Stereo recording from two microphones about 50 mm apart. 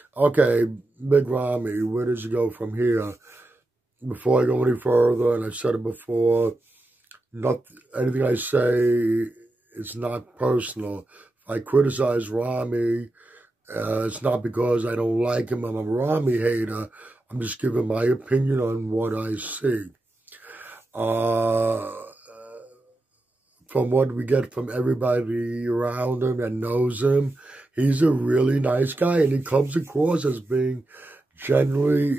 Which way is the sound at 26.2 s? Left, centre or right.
Right.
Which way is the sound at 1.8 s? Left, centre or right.
Right.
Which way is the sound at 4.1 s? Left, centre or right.
Right.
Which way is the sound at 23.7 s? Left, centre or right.
Right.